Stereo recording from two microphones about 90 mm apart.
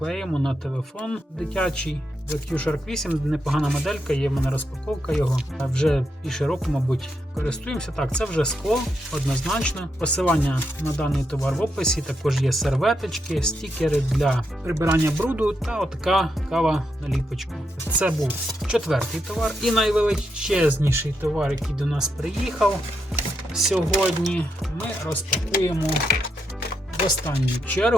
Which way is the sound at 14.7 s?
25° right (ahead or behind).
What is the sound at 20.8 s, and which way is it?
Speech, 30° right (ahead or behind).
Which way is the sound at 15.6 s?
5° right (ahead or behind).